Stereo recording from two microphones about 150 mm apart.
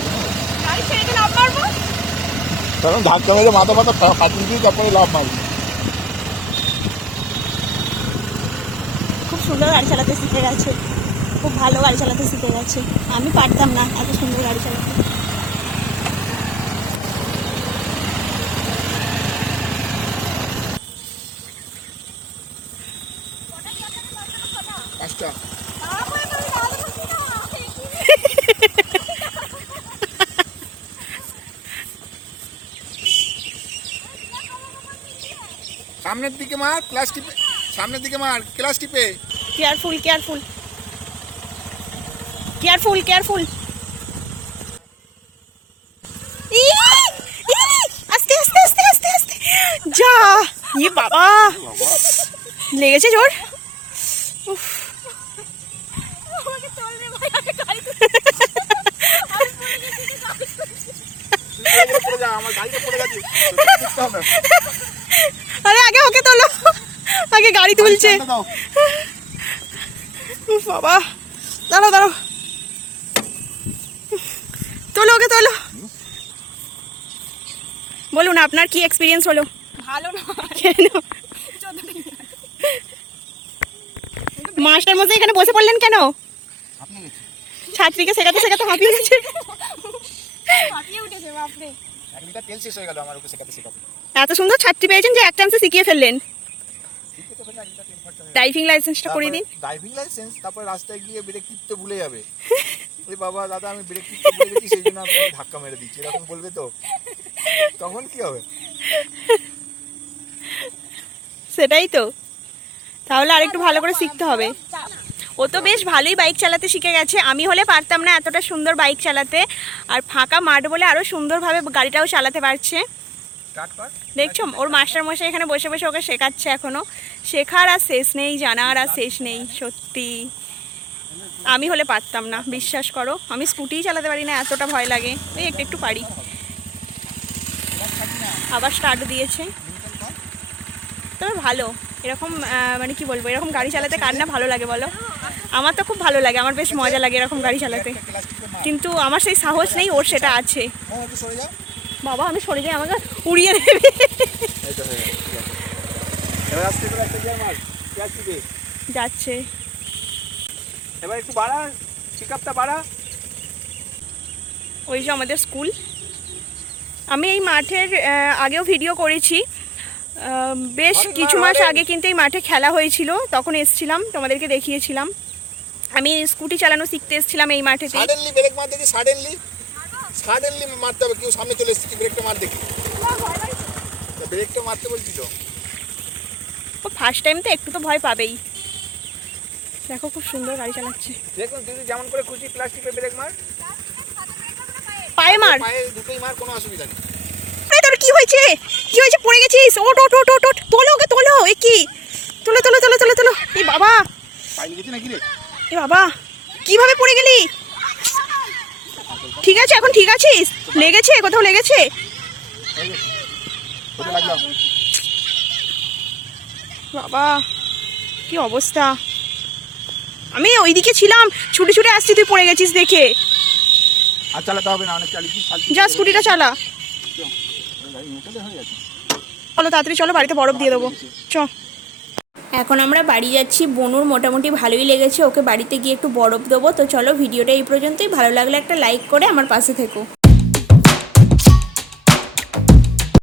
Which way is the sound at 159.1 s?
15° left (ahead or behind).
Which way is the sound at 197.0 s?
50° right (ahead or behind).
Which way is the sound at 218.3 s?
5° right (ahead or behind).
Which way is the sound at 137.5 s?
40° left (ahead or behind).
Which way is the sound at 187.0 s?
10° left (ahead or behind).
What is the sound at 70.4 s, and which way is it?
A woman's voice, 5° left (ahead or behind).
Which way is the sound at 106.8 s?
60° right (ahead or behind).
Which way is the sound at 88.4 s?
10° left (ahead or behind).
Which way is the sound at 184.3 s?
50° left (ahead or behind).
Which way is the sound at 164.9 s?
10° left (ahead or behind).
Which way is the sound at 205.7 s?
5° right (ahead or behind).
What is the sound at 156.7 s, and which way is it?
Speech, 50° right (ahead or behind).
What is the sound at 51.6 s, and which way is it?
Snake, 5° left (ahead or behind).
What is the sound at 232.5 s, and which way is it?
A woman's voice, 55° right (ahead or behind).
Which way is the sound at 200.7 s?
15° right (ahead or behind).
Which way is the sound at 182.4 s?
45° right (ahead or behind).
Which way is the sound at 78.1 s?
Centre (ahead or behind).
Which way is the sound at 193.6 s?
30° right (ahead or behind).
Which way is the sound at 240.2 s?
Centre (ahead or behind).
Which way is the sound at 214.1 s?
Centre (ahead or behind).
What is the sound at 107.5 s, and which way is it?
Speech, centre (ahead or behind).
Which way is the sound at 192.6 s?
5° left (ahead or behind).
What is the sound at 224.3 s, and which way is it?
Speech, centre (ahead or behind).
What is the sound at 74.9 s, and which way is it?
A woman's voice, 5° left (ahead or behind).